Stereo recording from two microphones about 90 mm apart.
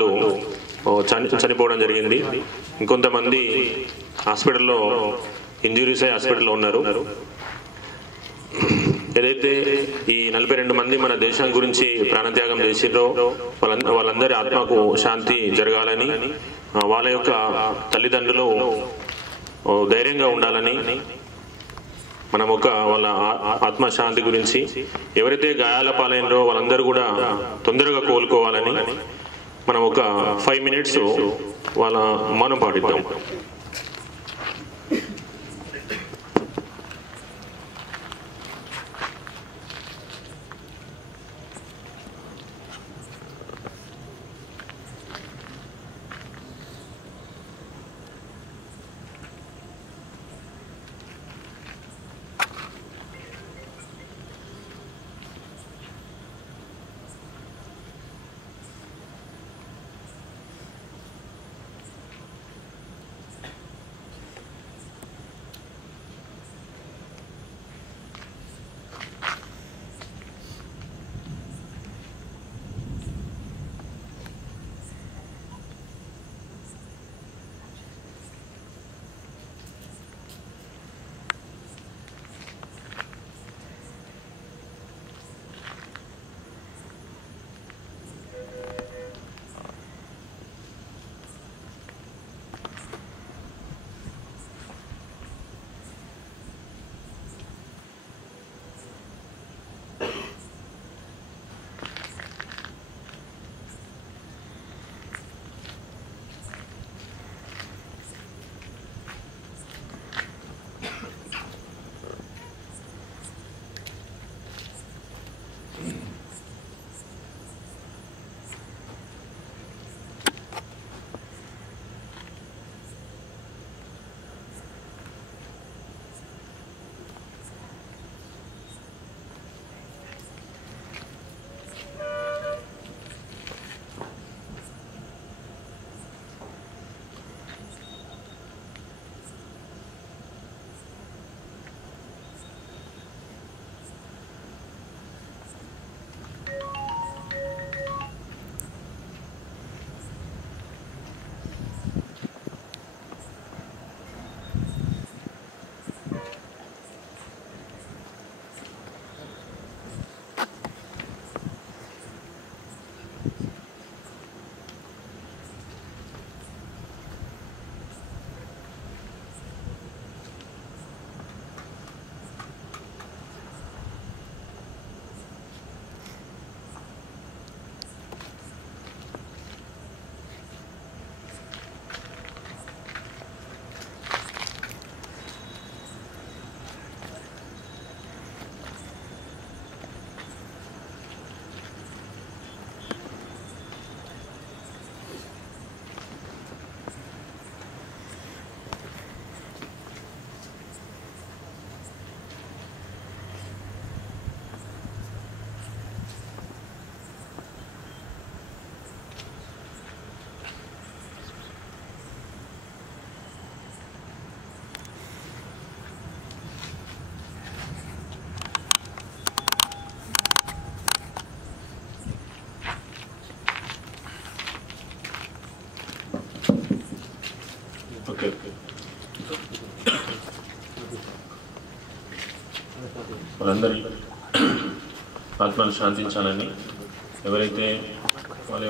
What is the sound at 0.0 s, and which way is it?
A man's voice, 40° right (ahead or behind).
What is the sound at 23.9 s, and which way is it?
A man's voice, 40° right (ahead or behind).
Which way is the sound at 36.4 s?
30° right (ahead or behind).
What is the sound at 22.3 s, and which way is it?
Speech, 40° right (ahead or behind).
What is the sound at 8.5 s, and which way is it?
Speech, 40° right (ahead or behind).